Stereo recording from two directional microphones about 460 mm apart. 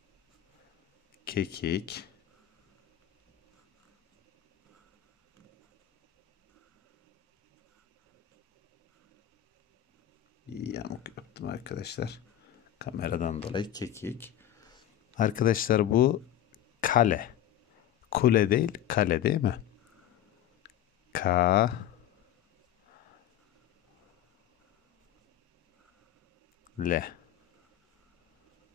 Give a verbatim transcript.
kekik, yamuk yaptım arkadaşlar. Kameradan dolayı kekik. Arkadaşlar bu kale. Kule değil, kale değil mi? K le.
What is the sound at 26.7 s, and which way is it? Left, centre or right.
Speech, centre.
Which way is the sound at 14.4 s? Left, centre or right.
Centre.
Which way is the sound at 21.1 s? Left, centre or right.
Centre.